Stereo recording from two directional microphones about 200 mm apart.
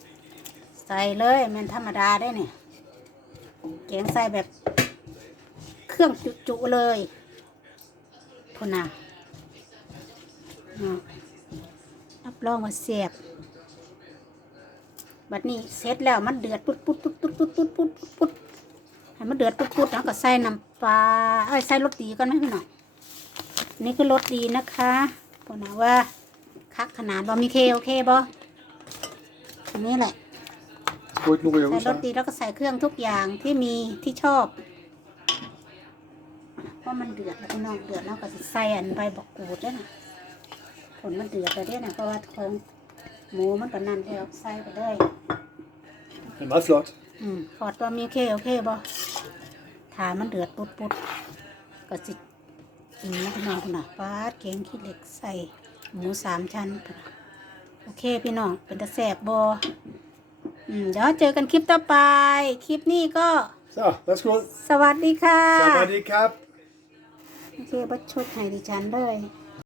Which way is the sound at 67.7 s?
15° right (ahead or behind).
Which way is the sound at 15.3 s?
5° left (ahead or behind).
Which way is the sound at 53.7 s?
Centre (ahead or behind).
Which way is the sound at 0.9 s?
5° left (ahead or behind).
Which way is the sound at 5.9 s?
15° left (ahead or behind).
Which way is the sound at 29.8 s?
20° right (ahead or behind).